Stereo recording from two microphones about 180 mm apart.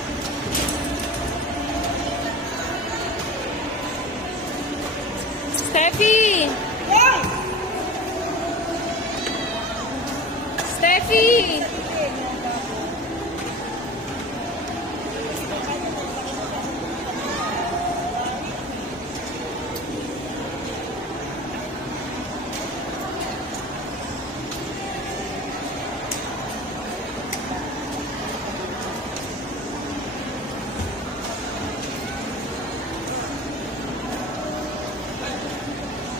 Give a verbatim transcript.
Steffi! Yes! Steffi!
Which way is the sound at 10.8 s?
50° left (ahead or behind).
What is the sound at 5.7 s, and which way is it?
Music, 40° left (ahead or behind).